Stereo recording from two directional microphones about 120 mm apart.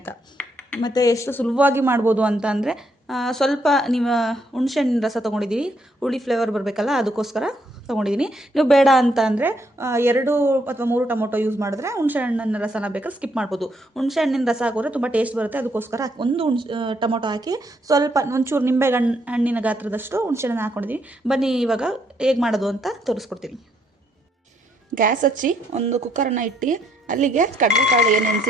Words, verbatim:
ಅಂತ. ಮತ್ತು ಎಷ್ಟು ಸುಲಭವಾಗಿ ಮಾಡ್ಬೋದು ಅಂತ ಅಂದರೆ ಸ್ವಲ್ಪ ನೀವು ಹುಣಸೆಹಣ್ಣಿನ ರಸ ತೊಗೊಂಡಿದ್ದೀವಿ, ಹುಳಿ ಫ್ಲೇವರ್ ಬರಬೇಕಲ್ಲ ಅದಕ್ಕೋಸ್ಕರ ತೊಗೊಂಡಿದ್ದೀನಿ. ನೀವು ಬೇಡ ಅಂತ ಅಂದರೆ ಎರಡು ಅಥವಾ ಮೂರು ಟೊಮೊಟೊ ಯೂಸ್ ಮಾಡಿದ್ರೆ ಹುಣಸೆಹಣ್ಣಿನ ರಸನ ಬೇಕಾದ್ರೆ ಸ್ಕಿಪ್ ಮಾಡ್ಬೋದು. ಹುಣಸೆಹಣ್ಣಿನ ರಸ ಹಾಕಿದ್ರೆ ತುಂಬ ಟೇಸ್ಟ್ ಬರುತ್ತೆ, ಅದಕ್ಕೋಸ್ಕರ ಒಂದು ಹುಣ್ ಟೊಮೊಟೊ ಹಾಕಿ ಸ್ವಲ್ಪ ಒಂಚೂರು ನಿಂಬೆ ಹಣ್ಣಿನ ಗಾತ್ರದಷ್ಟು ಹುಣಸೆಹಣ್ಣನ್ನು ಹಾಕ್ಕೊಂಡಿದ್ದೀನಿ. ಬನ್ನಿ ಇವಾಗ ಹೇಗೆ ಮಾಡೋದು ಅಂತ ತೋರಿಸ್ಕೊಡ್ತೀನಿ. ಗ್ಯಾಸ್ ಹಚ್ಚಿ ಒಂದು ಕುಕ್ಕರನ್ನು ಇಟ್ಟು ಅಲ್ಲಿಗೆ ಕಡಲೆಕಾಳು ಏನು ನೆನೆಸಿ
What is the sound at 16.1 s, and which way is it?
Speech, 45° right (ahead or behind).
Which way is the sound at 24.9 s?
90° right.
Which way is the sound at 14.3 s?
5° right (ahead or behind).